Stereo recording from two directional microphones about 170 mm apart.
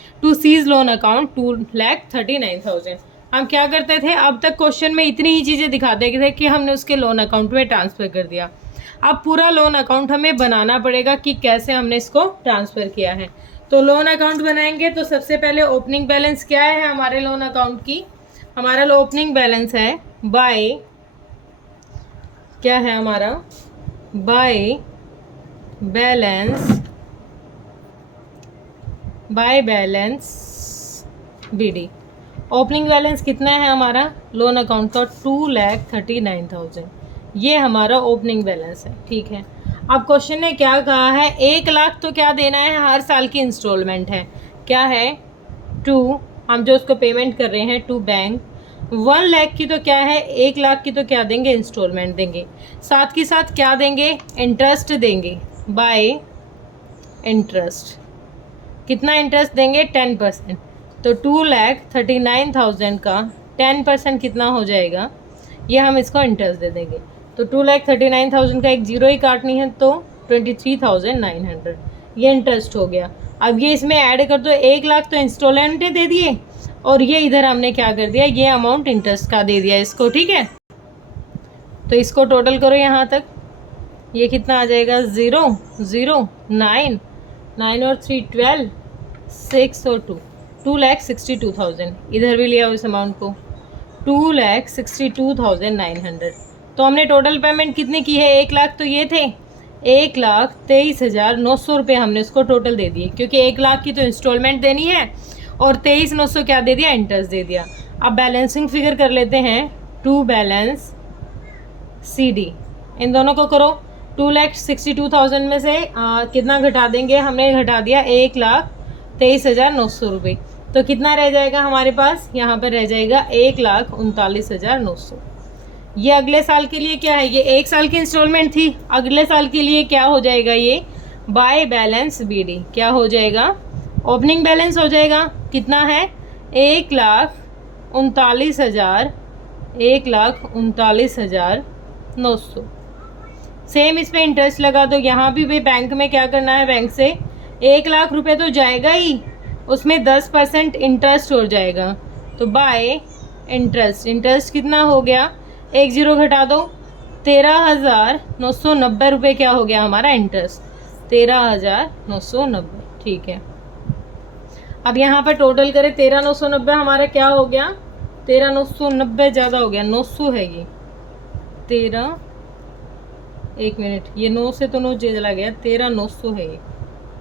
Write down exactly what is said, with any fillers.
To seize loan account to lakh thirty nine thousand. हम क्या करते थे, अब तक क्वेश्चन में इतनी ही चीज़ें दिखाते थे कि हमने उसके लोन अकाउंट में ट्रांसफ़र कर दिया। अब पूरा लोन अकाउंट हमें बनाना पड़ेगा कि कैसे हमने इसको ट्रांसफ़र किया है। तो लोन अकाउंट बनाएंगे तो सबसे पहले ओपनिंग बैलेंस क्या है हमारे लोन अकाउंट की, हमारा ओपनिंग बैलेंस है बाय, क्या है हमारा, by balance, by balance BD. Opening balance कितना है हमारा लोन अकाउंट का, to lakh thirty nine thousand, ये हमारा ओपनिंग बैलेंस है। ठीक है, अब क्वेश्चन ने क्या कहा है, एक लाख तो क्या देना है, हर साल की इंस्टॉलमेंट है, क्या है, टू, हम जो उसको पेमेंट कर रहे हैं टू बैंक। वन लाख की तो क्या है, एक लाख की तो क्या देंगे, इंस्टॉलमेंट देंगे, साथ के साथ क्या देंगे, इंटरेस्ट देंगे, बाय इंटरेस्ट। कितना इंटरेस्ट देंगे, टेन परसेंट। तो to lakh thirty nine thousand का टेन परसेंट कितना हो जाएगा, ये हम इसको इंटरेस्ट दे देंगे। तो to lakh thirty nine thousand का एक जीरो ही काटनी है तो twenty three thousand nine hundred, ये इंटरेस्ट हो गया। अब ये इसमें ऐड कर दो, एक लाख तो इंस्टॉलमेंट दे दिए और ये इधर हमने क्या कर दिया, ये अमाउंट इंटरेस्ट का दे दिया इसको। ठीक है, तो इसको टोटल करो यहाँ तक, ये कितना आ जाएगा, ज़ीरो ज़ीरो नाइन, नाइन और थ्री ट्वेल्व, सिक्स और to, to lakh sixty two thousand. इधर भी लिया इस अमाउंट को, to lakh sixty two thousand nine hundred. तो हमने टोटल पेमेंट कितनी की है, एक लाख तो ये थे, एक लाख तेईस हज़ार नौ सौ रुपये हमने उसको टोटल दे दिए, क्योंकि एक लाख की तो इंस्टॉलमेंट देनी है और तेईस नौ सौ क्या दे दिया, इंटरेस्ट दे दिया। अब बैलेंसिंग फिगर कर लेते हैं, टू बैलेंस सी डी, इन दोनों को करो। To lakh sixty two thousand में से आ, कितना घटा देंगे, हमने घटा दिया एक लाख तेईस हज़ार नौ सौ रुपये, तो कितना रह जाएगा हमारे पास, यहाँ पर रह जाएगा एक लाख उनतालीस हज़ार नौ सौ। ये अगले साल के लिए क्या है, ये एक साल की इंस्टॉलमेंट थी, अगले साल के लिए क्या हो जाएगा, ये बाय बैलेंस बीडी, क्या हो जाएगा, ओपनिंग बैलेंस हो जाएगा, कितना है, एक लाख उनतालीस हज़ार एक लाख उनतालीस हज़ार नौ सौ। सेम इस पर इंटरेस्ट लगा दो, यहाँ भी, भी बैंक में क्या करना है, बैंक से एक लाख रुपए तो जाएगा ही, उसमें दस परसेंट इंटरेस्ट हो जाएगा, तो बाय इंटरेस्ट, इंटरेस्ट कितना हो गया, एक जीरो घटा दो, तेरह हज़ार नौ सौ नब्बे रुपये क्या हो गया हमारा इंटरेस्ट, तेरह हज़ार नौ सौ नब्बे। ठीक है, अब यहाँ पर टोटल करें, तेरह नौ सौ नब्बे हमारा क्या हो गया, तेरह नौ सौ नब्बे ज़्यादा हो गया, नौ सौ है ये, तेरह, एक मिनट, ये नौ से तो नौ चला गया, तेरह नौ सौ है ये,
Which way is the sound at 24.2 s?
50° right (ahead or behind).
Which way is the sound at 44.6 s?
40° right (ahead or behind).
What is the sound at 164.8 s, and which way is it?
A woman's voice, 40° right (ahead or behind).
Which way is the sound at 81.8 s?
45° right (ahead or behind).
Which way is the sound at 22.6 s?
50° right (ahead or behind).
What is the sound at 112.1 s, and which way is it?
A woman's voice, 40° right (ahead or behind).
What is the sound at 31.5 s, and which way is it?
A woman's voice, 45° right (ahead or behind).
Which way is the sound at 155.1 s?
45° right (ahead or behind).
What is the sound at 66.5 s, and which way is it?
Speech, 35° right (ahead or behind).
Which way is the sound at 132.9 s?
40° right (ahead or behind).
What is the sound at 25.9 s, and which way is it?
A woman's voice, 50° right (ahead or behind).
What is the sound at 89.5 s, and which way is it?
A woman's voice, 40° right (ahead or behind).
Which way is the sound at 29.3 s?
45° right (ahead or behind).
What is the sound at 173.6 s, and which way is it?
Speech, 40° right (ahead or behind).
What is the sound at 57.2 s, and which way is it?
A woman's voice, 40° right (ahead or behind).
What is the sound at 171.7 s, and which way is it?
Speech, 40° right (ahead or behind).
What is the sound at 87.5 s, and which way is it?
Speech, 30° right (ahead or behind).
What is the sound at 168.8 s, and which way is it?
Speech, 35° right (ahead or behind).